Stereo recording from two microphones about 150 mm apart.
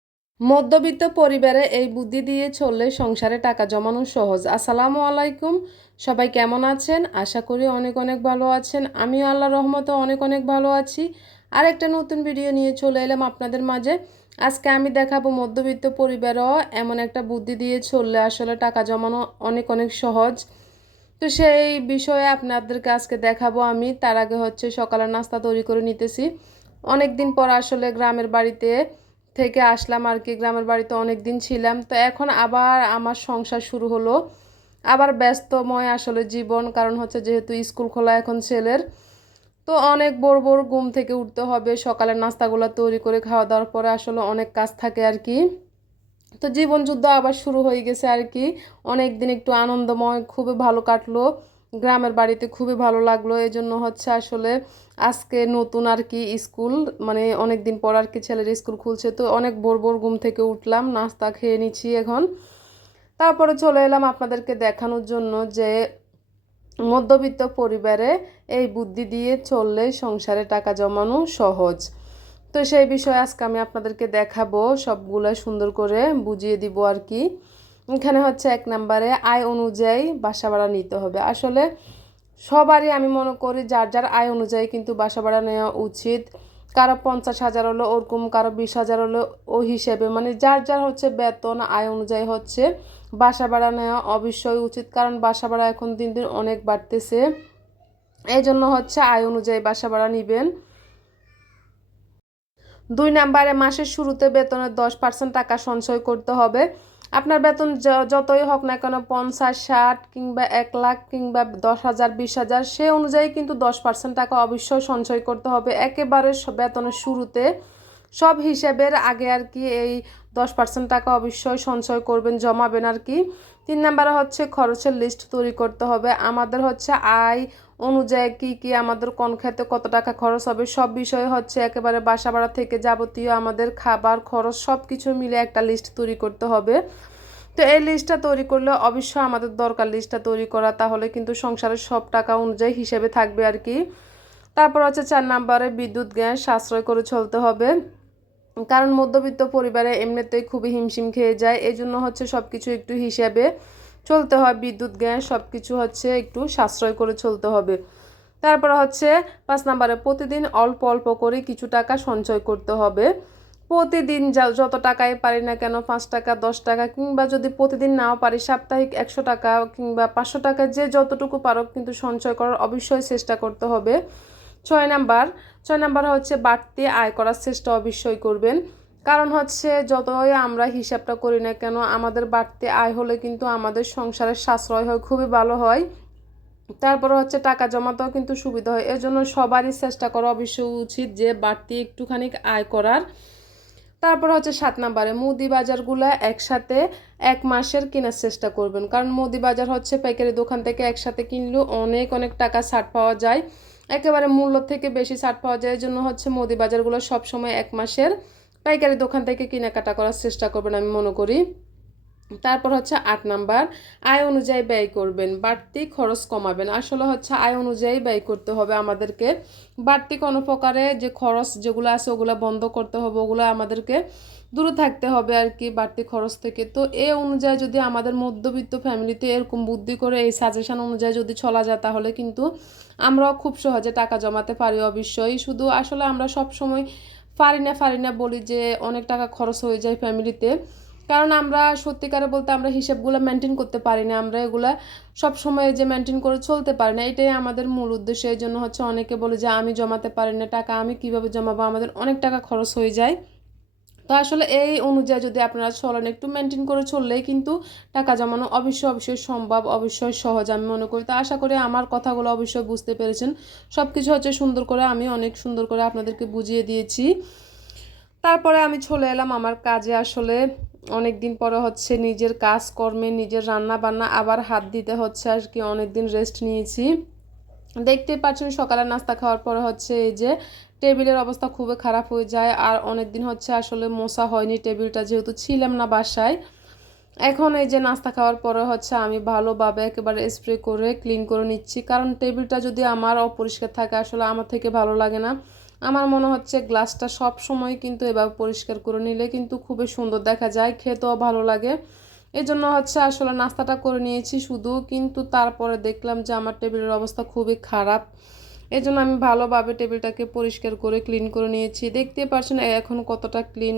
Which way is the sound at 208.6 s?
35° right (ahead or behind).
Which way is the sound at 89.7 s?
20° right (ahead or behind).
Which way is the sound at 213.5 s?
40° right (ahead or behind).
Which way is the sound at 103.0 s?
30° right (ahead or behind).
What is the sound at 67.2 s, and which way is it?
A woman's voice, 20° right (ahead or behind).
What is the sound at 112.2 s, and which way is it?
A woman's voice, 20° right (ahead or behind).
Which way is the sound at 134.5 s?
15° right (ahead or behind).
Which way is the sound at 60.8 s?
20° right (ahead or behind).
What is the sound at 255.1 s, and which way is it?
Speech, 30° right (ahead or behind).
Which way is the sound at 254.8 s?
20° right (ahead or behind).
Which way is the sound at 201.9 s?
30° right (ahead or behind).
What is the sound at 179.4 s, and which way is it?
Speech, 20° right (ahead or behind).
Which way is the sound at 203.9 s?
30° right (ahead or behind).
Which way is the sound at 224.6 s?
40° right (ahead or behind).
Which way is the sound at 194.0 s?
30° right (ahead or behind).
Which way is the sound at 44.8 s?
30° right (ahead or behind).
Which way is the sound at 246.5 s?
30° right (ahead or behind).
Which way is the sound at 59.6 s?
35° right (ahead or behind).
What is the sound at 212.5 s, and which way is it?
A woman's voice, 30° right (ahead or behind).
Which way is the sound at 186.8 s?
20° right (ahead or behind).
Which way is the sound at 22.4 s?
35° right (ahead or behind).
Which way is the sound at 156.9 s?
20° right (ahead or behind).